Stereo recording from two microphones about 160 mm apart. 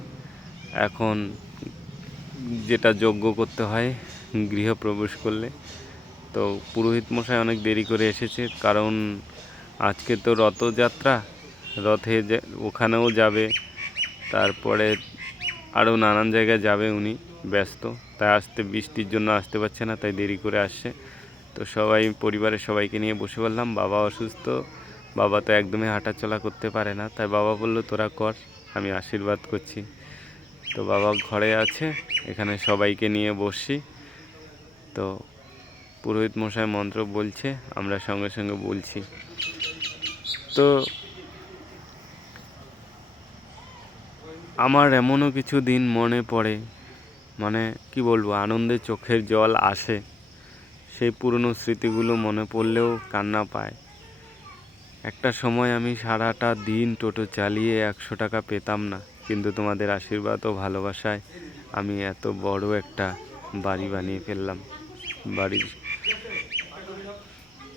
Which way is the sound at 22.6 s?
10° left (ahead or behind).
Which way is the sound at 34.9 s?
10° left (ahead or behind).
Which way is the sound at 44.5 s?
10° left (ahead or behind).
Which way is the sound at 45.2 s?
10° left (ahead or behind).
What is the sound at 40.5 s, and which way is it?
Speech, 20° left (ahead or behind).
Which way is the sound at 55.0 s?
15° left (ahead or behind).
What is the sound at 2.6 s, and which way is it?
A man's voice, 10° left (ahead or behind).